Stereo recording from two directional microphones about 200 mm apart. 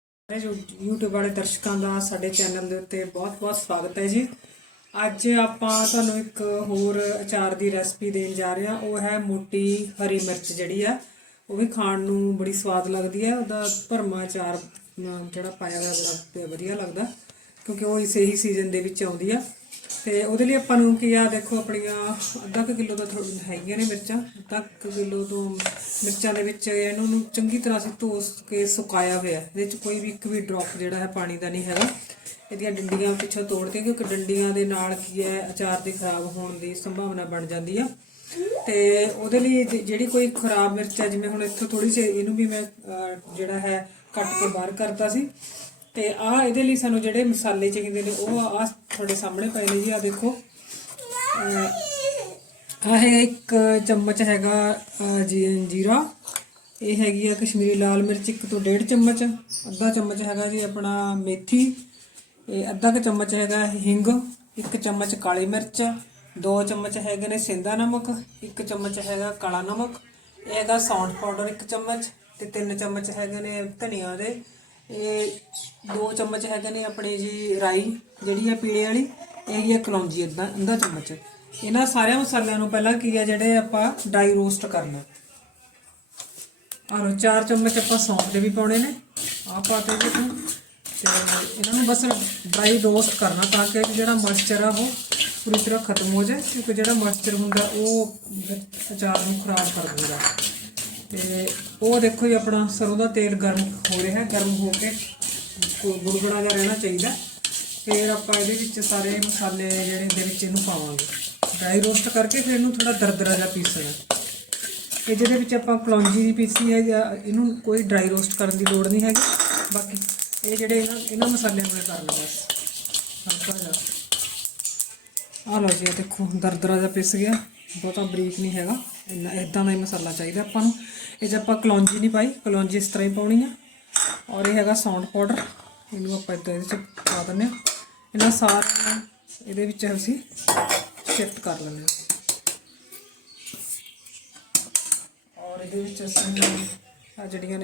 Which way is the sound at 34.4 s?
45° left (ahead or behind).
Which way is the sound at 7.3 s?
35° left (ahead or behind).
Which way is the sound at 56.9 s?
40° left (ahead or behind).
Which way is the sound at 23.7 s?
45° left (ahead or behind).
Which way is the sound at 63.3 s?
30° left (ahead or behind).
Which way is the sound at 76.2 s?
20° left (ahead or behind).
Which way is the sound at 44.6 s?
40° left (ahead or behind).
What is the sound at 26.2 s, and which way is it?
Speech, 45° left (ahead or behind).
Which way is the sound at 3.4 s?
40° left (ahead or behind).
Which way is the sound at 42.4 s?
30° left (ahead or behind).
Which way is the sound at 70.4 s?
25° left (ahead or behind).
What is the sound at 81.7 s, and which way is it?
Speech, 30° left (ahead or behind).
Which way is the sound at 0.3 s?
40° left (ahead or behind).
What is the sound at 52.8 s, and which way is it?
Music, 45° left (ahead or behind).